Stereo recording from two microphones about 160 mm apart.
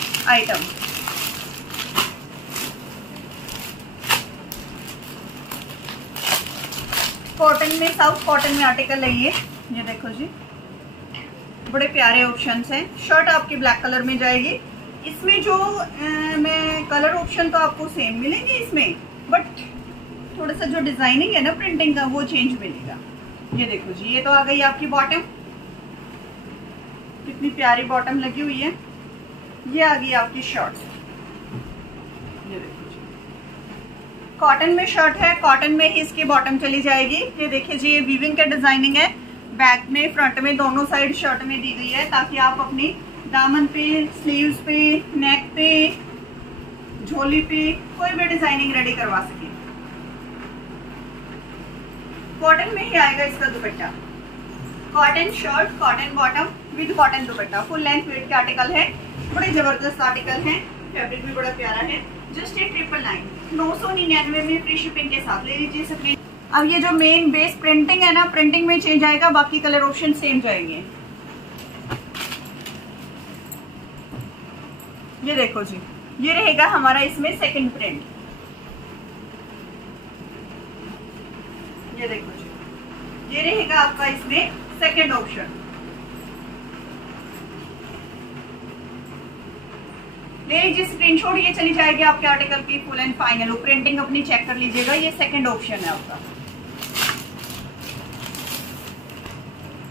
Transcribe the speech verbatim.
item. Cotton में, south cotton में article है ये ये देखो जी, बड़े प्यारे ऑप्शंस हैं। शर्ट आपकी ब्लैक कलर में जाएगी। इसमें जो आ, मैं कलर ऑप्शन तो आपको सेम मिलेंगे इसमें, बट थोड़ा सा जो डिजाइनिंग है ना प्रिंटिंग का वो चेंज मिलेगा। ये देखो जी, ये तो आ गई आपकी बॉटम, कितनी प्यारी बॉटम लगी हुई है। ये आ गई आपकी शर्ट, ये देखो जी, कॉटन में शर्ट है, कॉटन में ही इसकी बॉटम चली जाएगी। ये देखिए जी, ये वीविंग का डिजाइनिंग है, बैक में फ्रंट में दोनों साइड शर्ट में दी गई है, ताकि आप अपनी दामन पे, स्लीव्स पे, नेक पे, झोली पे कोई भी डिजाइनिंग रेडी करवा सके। कॉटन में ही आएगा इसका दुपट्टा, cotton shirt, cotton bottom with cotton dupatta. Full length wait के आर्टिकल है, बड़े जबरदस्त आर्टिकल है, फैब्रिक भी बड़ा प्यारा है। जस्ट ये ट्रिपल नाइन नौ सौ निन्यानवे में फ्री शिपिंग के साथ ले लीजिए स्क्रीन। अब ये जो मेन बेस प्रिंटिंग है ना, प्रिंटिंग में चेंज आएगा, बाकी कलर ऑप्शन सेम जाएंगे। ये देखो जी, ये रहेगा हमारा इसमें सेकंड प्रिंट। ये देखो जी, ये रहेगा आपका इसमें सेकंड ऑप्शन। ले लीजिए स्क्रीनशॉट, ये चली जाएगी आपके आर्टिकल की फुल एंड फाइनल। प्रिंटिंग अपनी चेक कर लीजिएगा, ये सेकंड ऑप्शन है आपका।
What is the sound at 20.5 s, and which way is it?
A woman's voice, 20° left (ahead or behind).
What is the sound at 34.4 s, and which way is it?
A woman's voice, 15° left (ahead or behind).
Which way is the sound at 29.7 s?
20° left (ahead or behind).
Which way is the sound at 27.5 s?
10° left (ahead or behind).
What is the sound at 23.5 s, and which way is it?
A woman's voice, 25° left (ahead or behind).